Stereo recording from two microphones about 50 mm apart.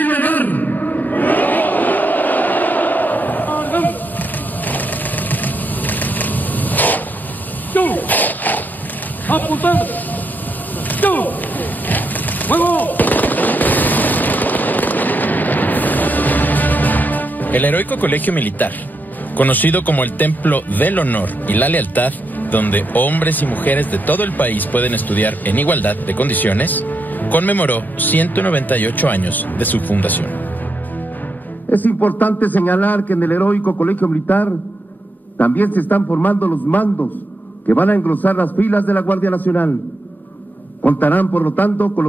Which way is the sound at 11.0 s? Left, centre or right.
Left.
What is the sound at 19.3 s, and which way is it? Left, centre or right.
Speech, left.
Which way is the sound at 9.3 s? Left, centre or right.
Left.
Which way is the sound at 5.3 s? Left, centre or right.
Left.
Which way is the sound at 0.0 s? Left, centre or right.
Left.